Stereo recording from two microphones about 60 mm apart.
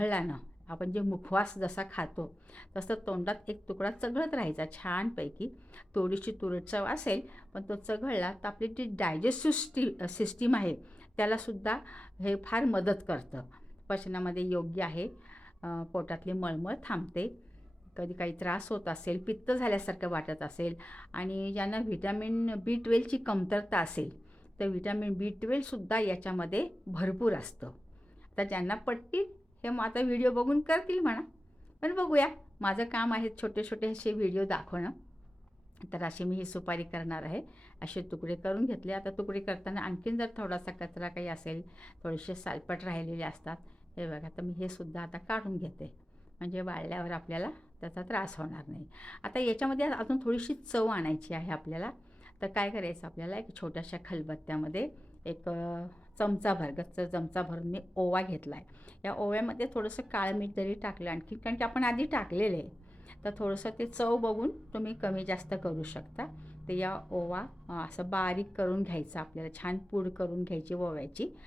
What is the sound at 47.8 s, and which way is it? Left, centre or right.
A woman's voice, left.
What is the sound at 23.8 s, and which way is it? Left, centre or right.
A woman's voice, left.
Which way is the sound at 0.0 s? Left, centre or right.
Left.